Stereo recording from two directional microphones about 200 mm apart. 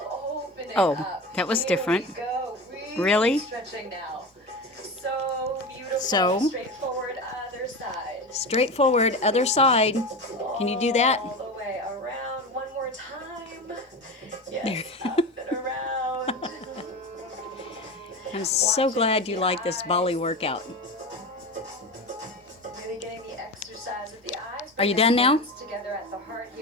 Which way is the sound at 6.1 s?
20° left (ahead or behind).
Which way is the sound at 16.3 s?
30° left (ahead or behind).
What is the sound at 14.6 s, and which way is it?
Chuckle, 30° left (ahead or behind).